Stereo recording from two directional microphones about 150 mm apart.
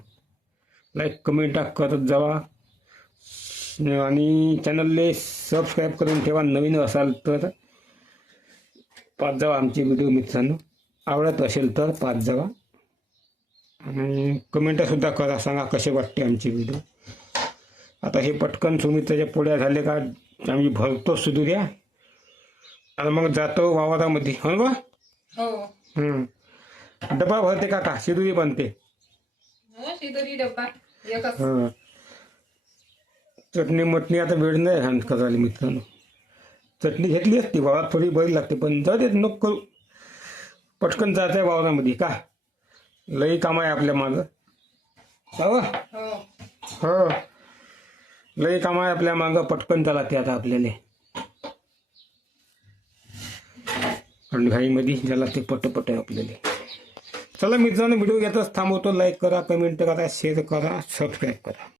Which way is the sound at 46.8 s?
10° right (ahead or behind).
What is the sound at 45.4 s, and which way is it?
Chopping, 40° right (ahead or behind).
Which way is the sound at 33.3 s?
15° right (ahead or behind).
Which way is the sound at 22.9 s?
10° right (ahead or behind).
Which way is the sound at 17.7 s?
15° right (ahead or behind).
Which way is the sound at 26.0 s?
10° right (ahead or behind).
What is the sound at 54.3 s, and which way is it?
A man's voice, 10° right (ahead or behind).